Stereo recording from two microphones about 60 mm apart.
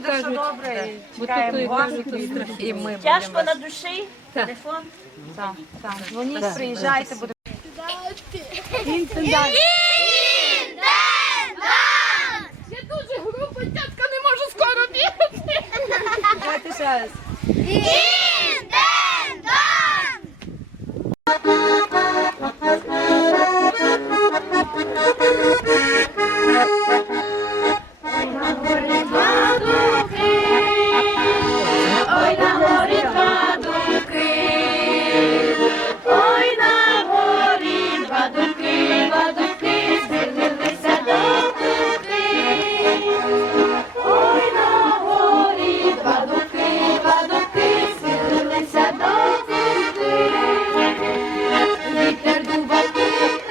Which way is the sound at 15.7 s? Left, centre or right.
Right.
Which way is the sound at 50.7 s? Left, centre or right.
Left.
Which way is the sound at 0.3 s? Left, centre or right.
Right.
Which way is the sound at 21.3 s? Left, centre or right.
Left.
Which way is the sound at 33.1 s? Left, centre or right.
Centre.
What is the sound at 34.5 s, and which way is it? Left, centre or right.
Music, centre.